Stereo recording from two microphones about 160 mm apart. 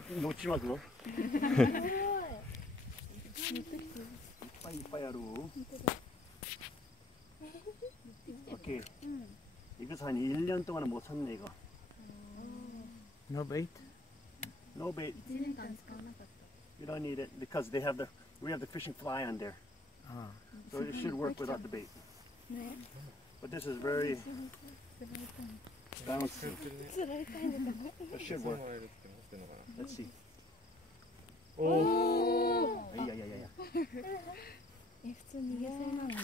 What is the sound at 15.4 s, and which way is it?
A woman's voice, 80° left.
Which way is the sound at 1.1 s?
60° left (ahead or behind).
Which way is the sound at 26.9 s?
50° left (ahead or behind).